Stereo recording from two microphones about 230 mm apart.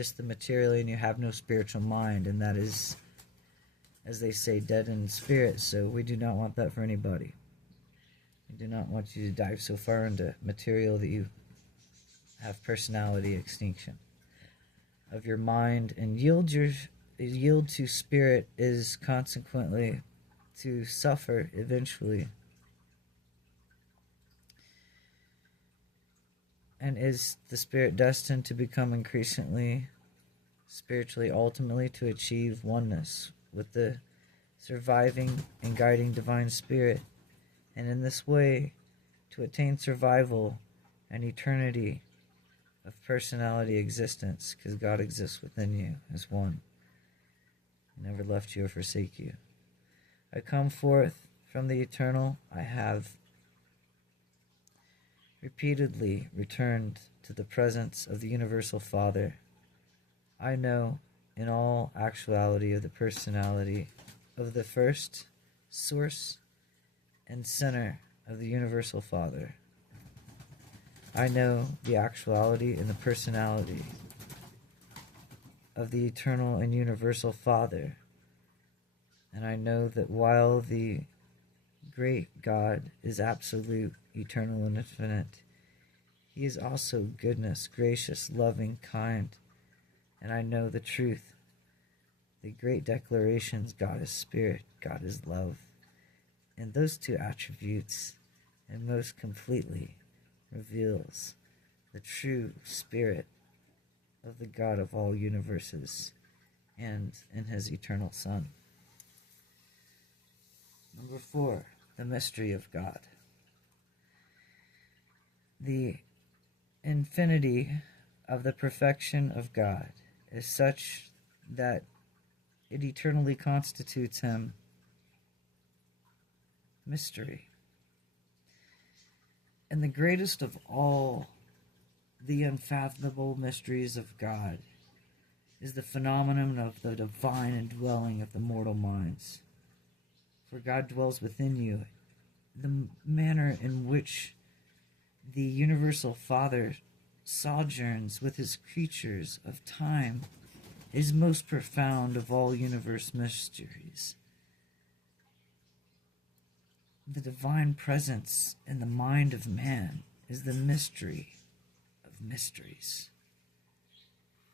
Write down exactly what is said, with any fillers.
just the material and you have no spiritual mind, and that is, as they say, dead in spirit. So we do not want that for anybody. We do not want you to dive so far into material that you have personality extinction of your mind, and yield your yield to spirit is consequently to suffer eventually, and is the spirit destined to become increasingly spiritually, ultimately to achieve oneness with the surviving and guiding divine spirit, and in this way to attain survival and eternity of personality existence, because God exists within you as one. He never left you or forsake you. I come forth from the eternal. I have repeatedly returned to the presence of the Universal Father. I know in all actuality of the personality of the first source and center of the Universal Father. I know the actuality and the personality of the eternal and universal Father, and I know that while the great God is absolute, eternal, and infinite, He is also goodness, gracious, loving, kind, and I know the truth, the great declarations, God is spirit, God is love, and those two attributes, and most completely reveals the true spirit of the God of all universes and in His eternal Son. Number four, the mystery of God. The infinity of the perfection of God is such that it eternally constitutes Him mystery. And the greatest of all the unfathomable mysteries of God is the phenomenon of the divine indwelling of the mortal minds. For God dwells within you. The manner in which the Universal Father sojourns with His creatures of time is most profound of all universe mysteries. The divine presence in the mind of man is the mystery of mysteries.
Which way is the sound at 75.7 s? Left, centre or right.
Left.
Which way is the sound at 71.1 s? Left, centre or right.
Left.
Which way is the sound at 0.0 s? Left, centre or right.
Left.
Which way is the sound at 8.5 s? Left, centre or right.
Left.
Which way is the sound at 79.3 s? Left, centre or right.
Left.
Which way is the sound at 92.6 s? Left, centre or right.
Left.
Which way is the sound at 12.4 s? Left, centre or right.
Left.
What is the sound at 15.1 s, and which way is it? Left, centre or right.
Speech, left.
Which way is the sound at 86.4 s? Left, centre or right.
Left.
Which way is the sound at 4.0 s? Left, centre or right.
Left.